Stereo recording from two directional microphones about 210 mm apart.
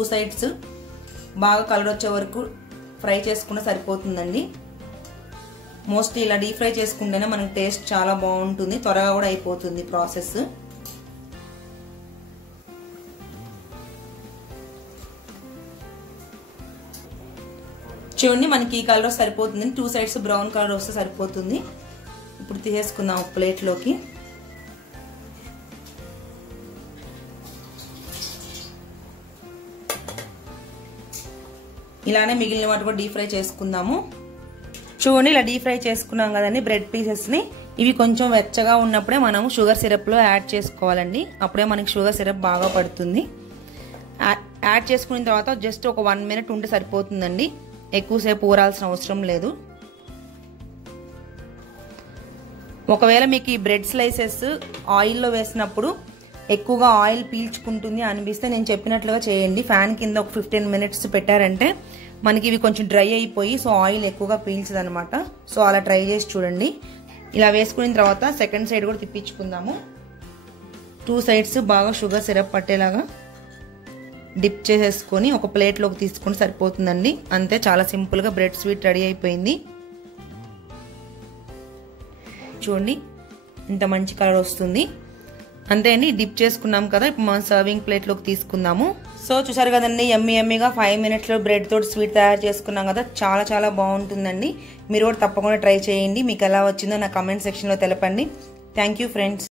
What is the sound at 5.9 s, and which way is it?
Speech, 30° left (ahead or behind).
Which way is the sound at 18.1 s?
30° left (ahead or behind).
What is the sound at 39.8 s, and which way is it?
A woman's voice, 35° right (ahead or behind).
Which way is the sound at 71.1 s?
40° right (ahead or behind).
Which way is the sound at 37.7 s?
25° right (ahead or behind).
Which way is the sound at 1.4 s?
25° left (ahead or behind).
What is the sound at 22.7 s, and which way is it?
Speech, 30° left (ahead or behind).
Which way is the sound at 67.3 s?
40° right (ahead or behind).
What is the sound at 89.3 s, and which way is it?
A woman's voice, centre (ahead or behind).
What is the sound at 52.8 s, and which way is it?
A woman's voice, 35° right (ahead or behind).